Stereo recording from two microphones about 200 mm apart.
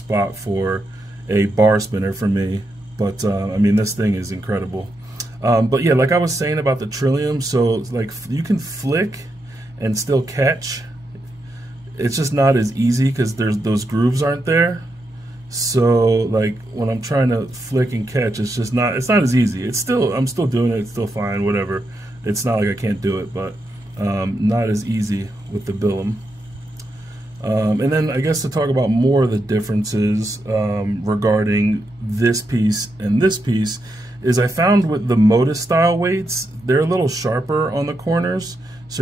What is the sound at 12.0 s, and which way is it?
Speech, 15° right (ahead or behind).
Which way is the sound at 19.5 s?
15° right (ahead or behind).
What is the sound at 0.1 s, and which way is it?
Speech, 15° right (ahead or behind).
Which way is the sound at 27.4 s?
15° right (ahead or behind).